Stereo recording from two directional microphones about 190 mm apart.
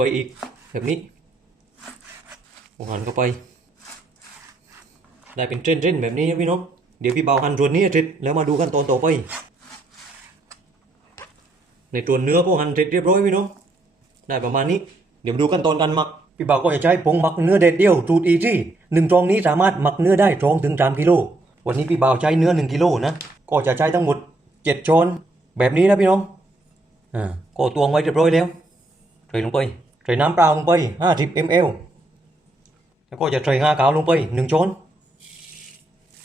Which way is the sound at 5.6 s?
40° right (ahead or behind).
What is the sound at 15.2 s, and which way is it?
A man's voice, 25° right (ahead or behind).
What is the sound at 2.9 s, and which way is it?
Speech, 45° right (ahead or behind).